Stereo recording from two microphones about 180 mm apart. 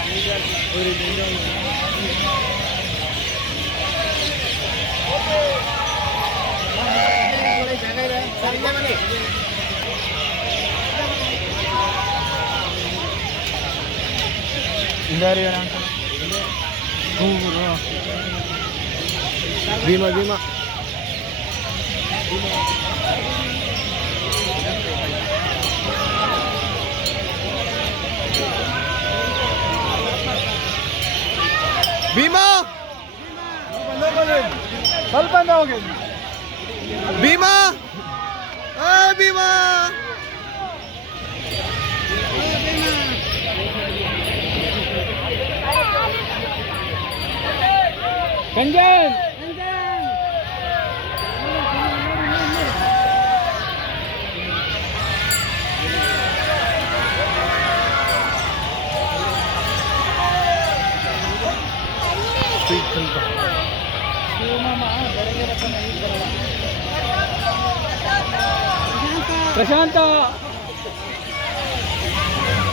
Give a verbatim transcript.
Bima Bima Bima ಸ್ವಲ್ಪ ಹೋಗಿ Bima ಆ Bima Kanjan Prashanta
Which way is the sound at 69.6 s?
45° right (ahead or behind).